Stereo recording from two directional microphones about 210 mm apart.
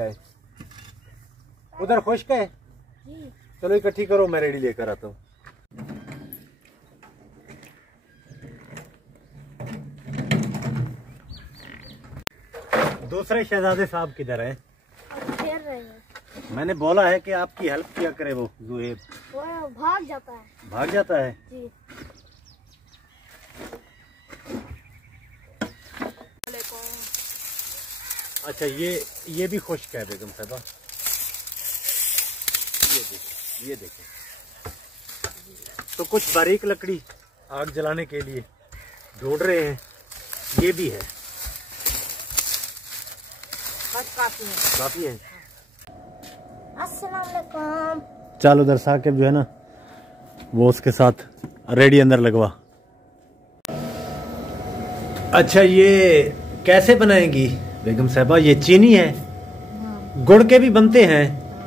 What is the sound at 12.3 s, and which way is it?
Speech, centre (ahead or behind).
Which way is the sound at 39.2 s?
Centre (ahead or behind).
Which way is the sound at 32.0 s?
35° left (ahead or behind).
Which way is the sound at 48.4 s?
15° right (ahead or behind).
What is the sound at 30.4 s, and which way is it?
Crumpling, 10° left (ahead or behind).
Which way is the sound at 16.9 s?
5° right (ahead or behind).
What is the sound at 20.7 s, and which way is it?
Speech, centre (ahead or behind).